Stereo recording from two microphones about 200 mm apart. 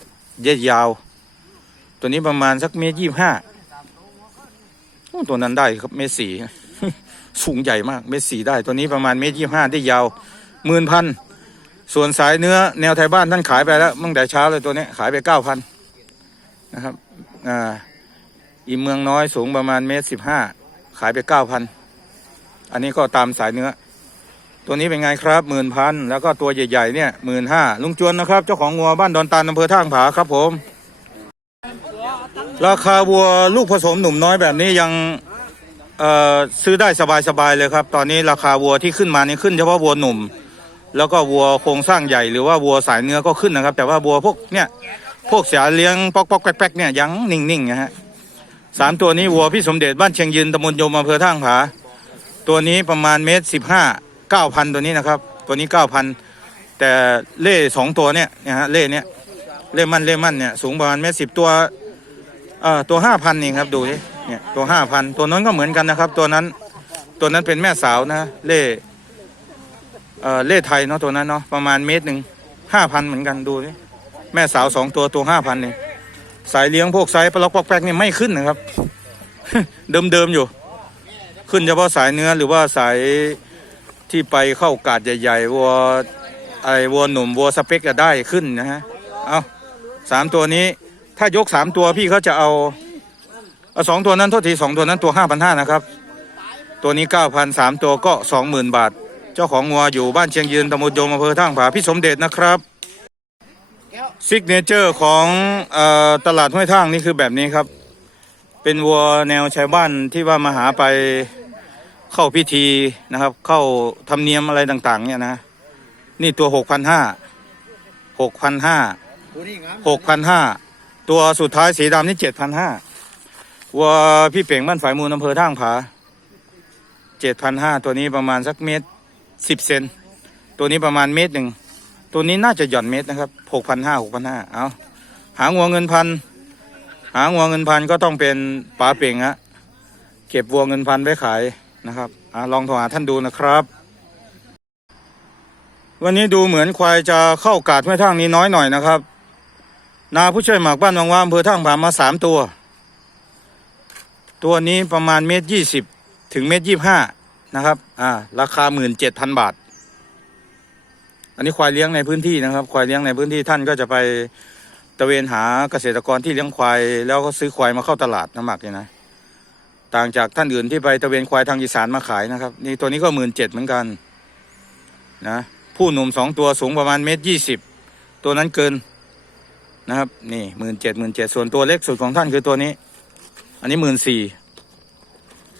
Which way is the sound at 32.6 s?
Centre (ahead or behind).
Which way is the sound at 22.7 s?
Centre (ahead or behind).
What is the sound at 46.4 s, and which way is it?
A man's voice, centre (ahead or behind).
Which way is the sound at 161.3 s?
10° left (ahead or behind).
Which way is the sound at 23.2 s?
5° right (ahead or behind).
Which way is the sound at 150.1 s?
5° right (ahead or behind).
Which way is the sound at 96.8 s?
Centre (ahead or behind).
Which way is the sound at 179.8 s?
Centre (ahead or behind).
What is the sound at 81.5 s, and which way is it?
Speech, centre (ahead or behind).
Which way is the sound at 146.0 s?
Centre (ahead or behind).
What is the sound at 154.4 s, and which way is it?
A man's voice, centre (ahead or behind).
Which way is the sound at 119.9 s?
Centre (ahead or behind).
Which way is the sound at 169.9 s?
Centre (ahead or behind).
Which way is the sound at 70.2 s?
Centre (ahead or behind).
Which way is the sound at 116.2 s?
5° left (ahead or behind).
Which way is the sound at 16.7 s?
5° right (ahead or behind).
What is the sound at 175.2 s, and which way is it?
Speech, centre (ahead or behind).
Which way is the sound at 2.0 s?
Centre (ahead or behind).